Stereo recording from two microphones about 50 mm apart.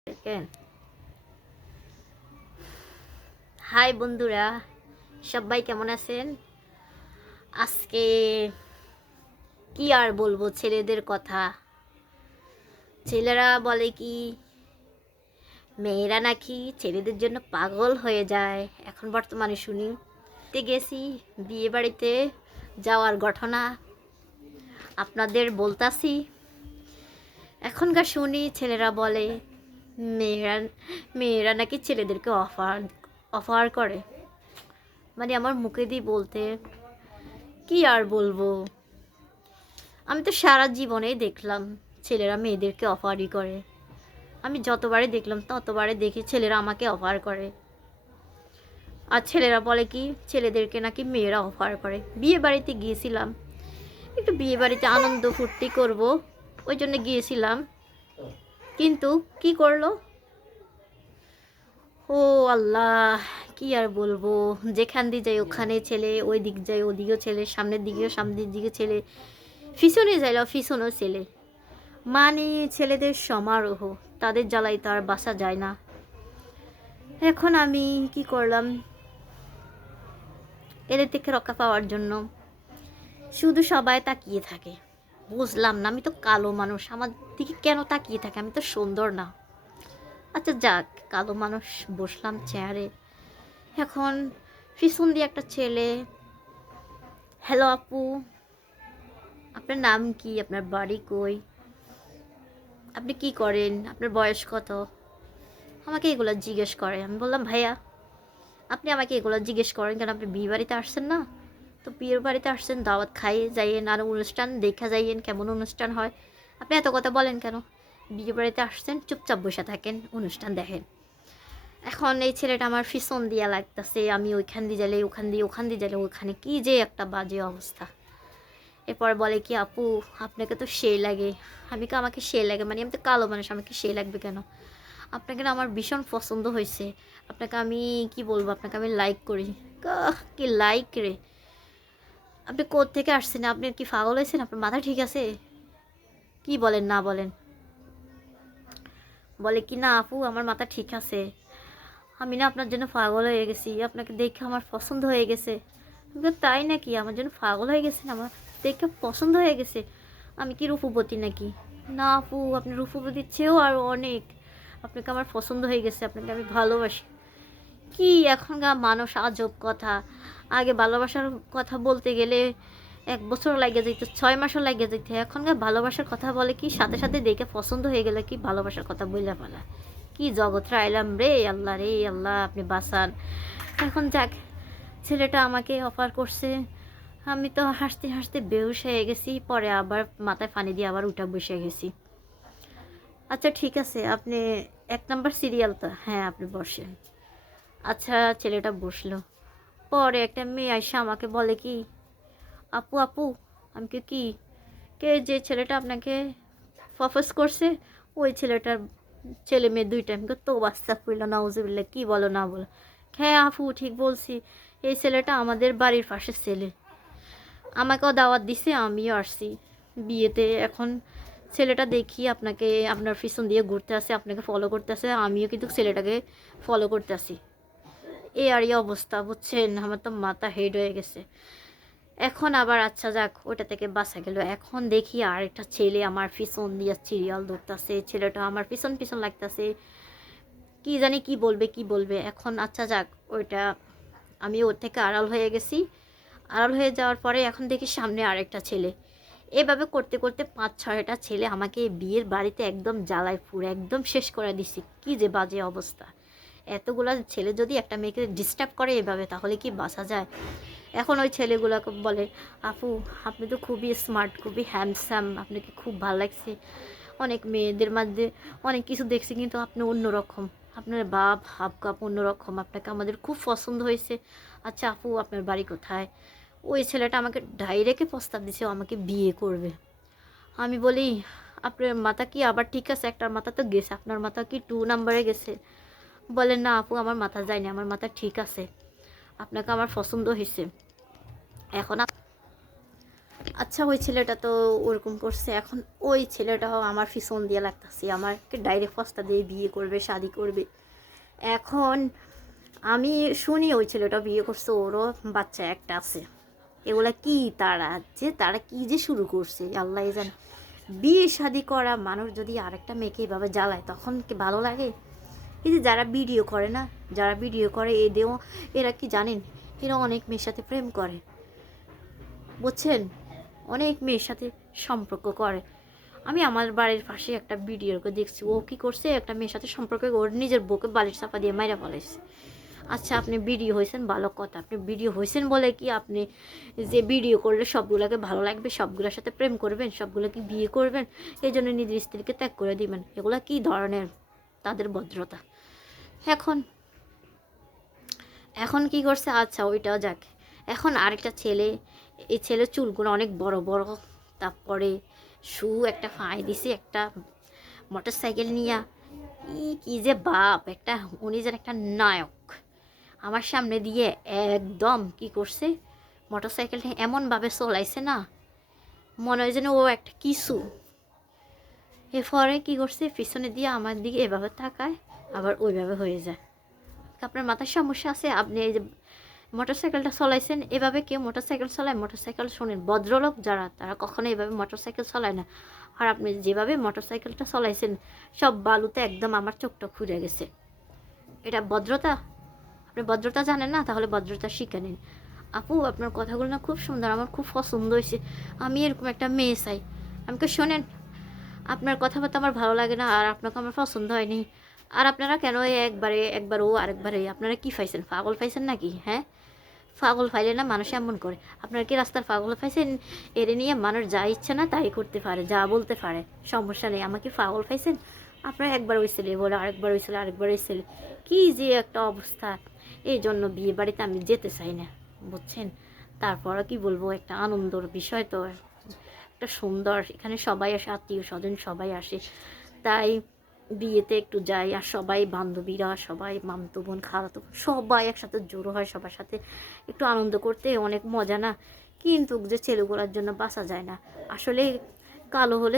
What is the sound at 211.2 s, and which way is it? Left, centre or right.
Speech, right.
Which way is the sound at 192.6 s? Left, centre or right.
Right.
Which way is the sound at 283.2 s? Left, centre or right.
Right.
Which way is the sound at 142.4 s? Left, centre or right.
Centre.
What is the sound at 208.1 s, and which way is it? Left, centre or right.
A woman's voice, right.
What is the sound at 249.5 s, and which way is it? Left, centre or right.
A woman's voice, centre.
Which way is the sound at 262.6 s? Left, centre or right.
Right.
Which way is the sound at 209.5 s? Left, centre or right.
Right.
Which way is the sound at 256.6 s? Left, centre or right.
Right.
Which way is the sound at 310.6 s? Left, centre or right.
Right.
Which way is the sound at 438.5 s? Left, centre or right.
Right.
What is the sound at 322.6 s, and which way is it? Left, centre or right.
A woman's voice, right.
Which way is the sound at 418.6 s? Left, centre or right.
Right.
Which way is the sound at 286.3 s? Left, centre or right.
Centre.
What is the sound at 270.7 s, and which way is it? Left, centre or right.
A woman's voice, centre.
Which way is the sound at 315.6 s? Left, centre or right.
Right.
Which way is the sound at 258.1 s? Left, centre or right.
Centre.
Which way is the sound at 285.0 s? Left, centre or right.
Right.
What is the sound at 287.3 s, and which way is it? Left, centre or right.
Speech, right.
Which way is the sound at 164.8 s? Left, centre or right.
Right.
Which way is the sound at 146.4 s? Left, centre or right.
Centre.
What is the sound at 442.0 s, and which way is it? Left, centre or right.
A woman's voice, right.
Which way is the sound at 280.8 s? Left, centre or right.
Centre.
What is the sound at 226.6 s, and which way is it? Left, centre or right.
A woman's voice, centre.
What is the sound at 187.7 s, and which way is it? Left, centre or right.
Speech, right.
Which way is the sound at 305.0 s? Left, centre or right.
Right.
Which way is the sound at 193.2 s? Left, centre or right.
Right.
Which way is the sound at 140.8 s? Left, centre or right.
Centre.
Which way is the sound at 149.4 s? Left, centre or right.
Right.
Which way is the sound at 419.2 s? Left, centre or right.
Right.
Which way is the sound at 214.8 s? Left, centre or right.
Right.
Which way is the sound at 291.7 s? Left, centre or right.
Right.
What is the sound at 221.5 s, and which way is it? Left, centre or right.
A woman's voice, centre.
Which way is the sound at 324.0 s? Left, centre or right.
Right.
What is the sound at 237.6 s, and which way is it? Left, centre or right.
Speech, right.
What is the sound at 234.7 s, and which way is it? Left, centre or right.
A woman's voice, right.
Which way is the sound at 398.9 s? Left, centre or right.
Centre.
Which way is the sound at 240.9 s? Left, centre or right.
Right.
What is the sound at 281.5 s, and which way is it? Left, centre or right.
A woman's voice, centre.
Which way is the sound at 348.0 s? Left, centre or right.
Centre.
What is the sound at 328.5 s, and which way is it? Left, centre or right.
Speech, right.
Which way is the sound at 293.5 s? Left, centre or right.
Right.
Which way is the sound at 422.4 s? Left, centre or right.
Right.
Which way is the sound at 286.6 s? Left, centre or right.
Right.